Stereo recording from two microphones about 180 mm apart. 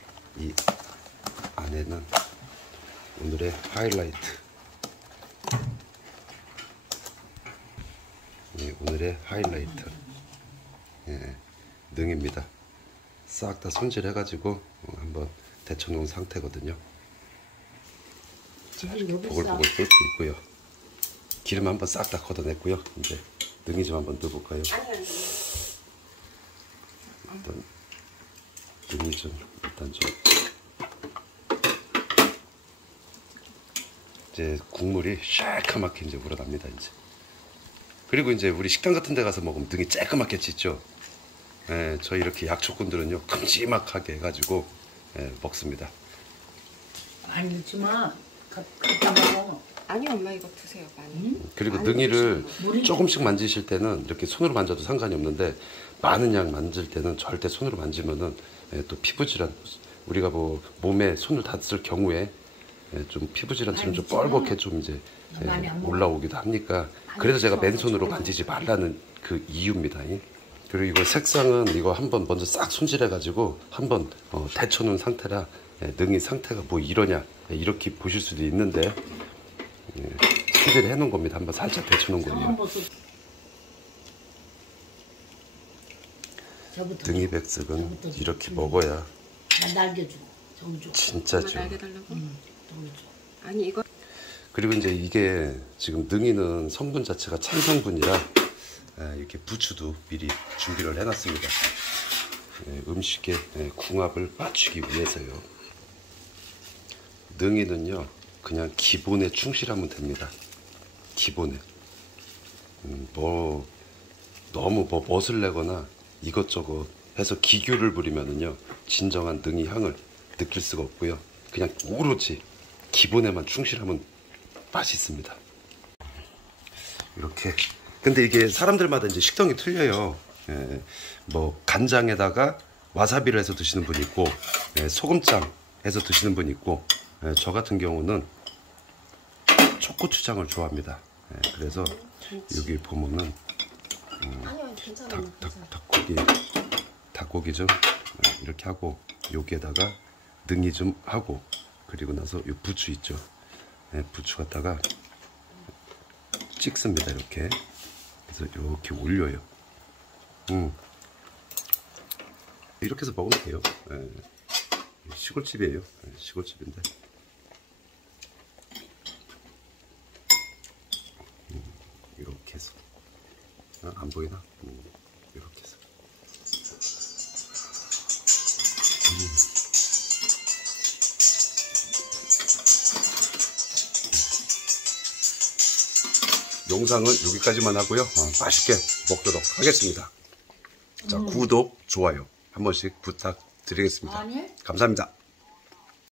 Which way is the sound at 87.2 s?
15° right (ahead or behind).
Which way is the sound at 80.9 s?
10° right (ahead or behind).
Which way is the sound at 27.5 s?
15° right (ahead or behind).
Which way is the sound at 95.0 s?
10° right (ahead or behind).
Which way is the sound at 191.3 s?
15° right (ahead or behind).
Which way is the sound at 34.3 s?
5° right (ahead or behind).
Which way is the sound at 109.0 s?
10° left (ahead or behind).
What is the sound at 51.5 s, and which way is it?
Speech, 10° right (ahead or behind).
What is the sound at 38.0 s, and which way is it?
Speech, 5° right (ahead or behind).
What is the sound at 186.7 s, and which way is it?
Speech, 10° right (ahead or behind).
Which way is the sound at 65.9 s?
10° right (ahead or behind).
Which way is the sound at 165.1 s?
10° right (ahead or behind).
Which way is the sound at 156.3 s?
15° right (ahead or behind).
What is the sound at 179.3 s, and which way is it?
Music, 35° right (ahead or behind).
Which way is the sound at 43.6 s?
5° right (ahead or behind).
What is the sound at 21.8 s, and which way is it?
Speech, centre (ahead or behind).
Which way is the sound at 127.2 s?
15° right (ahead or behind).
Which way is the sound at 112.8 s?
10° left (ahead or behind).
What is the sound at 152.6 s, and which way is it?
Speech, 10° right (ahead or behind).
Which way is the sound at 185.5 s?
10° left (ahead or behind).